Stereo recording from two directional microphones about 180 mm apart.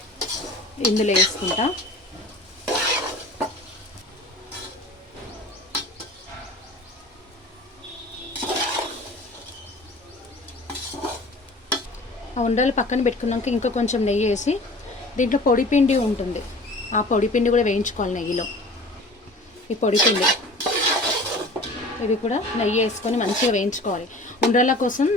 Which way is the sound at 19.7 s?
40° left (ahead or behind).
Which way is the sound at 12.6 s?
40° left (ahead or behind).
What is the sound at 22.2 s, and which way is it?
Speech, 40° left (ahead or behind).